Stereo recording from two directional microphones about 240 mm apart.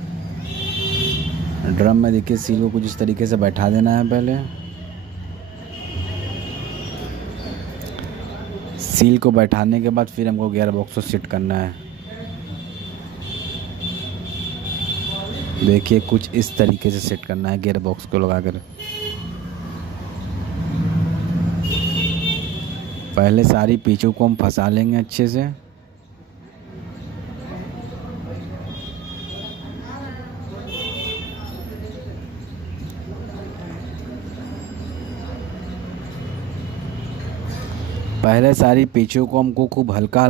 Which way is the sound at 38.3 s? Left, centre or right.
Right.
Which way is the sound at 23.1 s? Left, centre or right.
Right.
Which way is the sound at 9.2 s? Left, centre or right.
Right.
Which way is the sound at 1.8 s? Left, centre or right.
Right.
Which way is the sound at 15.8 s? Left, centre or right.
Right.